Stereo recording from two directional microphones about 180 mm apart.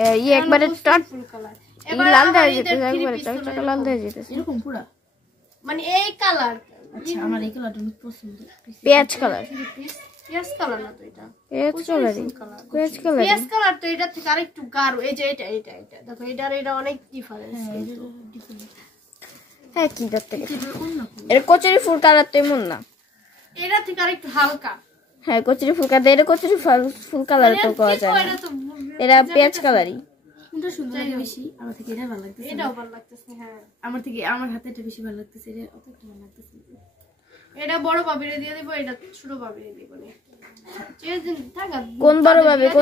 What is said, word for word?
ये একবারে টট এই লাল হয়ে যেতেছে একবারে চকচকে লাল হয়ে যেতেছে এরকম পুরো মানে এই কালার আচ্ছা আমার এই কালারটা খুব পছন্দ পেঁয়াজ কালার পেঁয়াজ কালার না তো এটা পেঁয়াজ কালারই পেঁয়াজ কালার পেঁয়াজ কালার তো এটা থেকে আরেকটু গাঢ় এই যে এটা এটা এটা দেখো এটার এটা অনেক ডিফারেন্স কিন্তু ডিফারেন্স হ্যাঁ কি দেখতে এর কচুরি ফুল কালার তো এমন না এটা থেকে আরেকটু হালকা হ্যাঁ কচুরি ফুল কালার এর কচুরি ফুল কালার তো পাওয়া যায় এটা পেঁয়াজ কালারই কোনটা সুন্দর লাগে বেশি আমার থেকে এটা ভালো লাগতেছে এটাও ভালো লাগতেছে হ্যাঁ আমার থেকে আমার হাতে এটা বেশি ভালো লাগতেছে এটা অতটা ভালো লাগতেছে এটা বড় বাবিরে দিয়ে দেব এটা ছোট বাবিরে দিব না যে দিন থাকা কোন বড় বাবি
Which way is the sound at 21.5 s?
20° left (ahead or behind).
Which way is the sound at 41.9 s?
20° left (ahead or behind).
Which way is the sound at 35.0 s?
Centre (ahead or behind).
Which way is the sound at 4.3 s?
20° left (ahead or behind).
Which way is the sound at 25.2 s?
25° left (ahead or behind).